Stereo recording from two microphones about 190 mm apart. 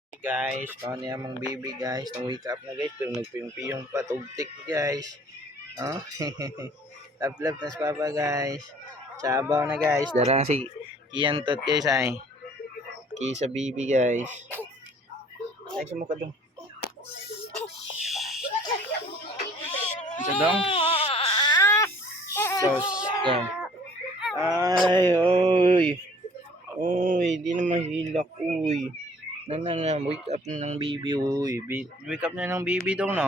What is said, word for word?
Guys, mao ni among baby guys, nang wake up na guys, pero nagpiyong-piyong pa tugtik guys. Oh. Love love na sa papa guys. Sabaw na guys, darang si Kiantot guys ay. Ki sa baby guys. Ay mo ka dong. Isa dong. Sos. Yeah. Ay, oy. Oy, di na mahilak, uy. Na na na, wake up na ng baby, uy. Wake up na ng baby dong, no?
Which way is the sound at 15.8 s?
35° right (ahead or behind).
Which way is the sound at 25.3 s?
30° right (ahead or behind).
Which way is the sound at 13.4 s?
35° right (ahead or behind).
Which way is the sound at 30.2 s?
35° right (ahead or behind).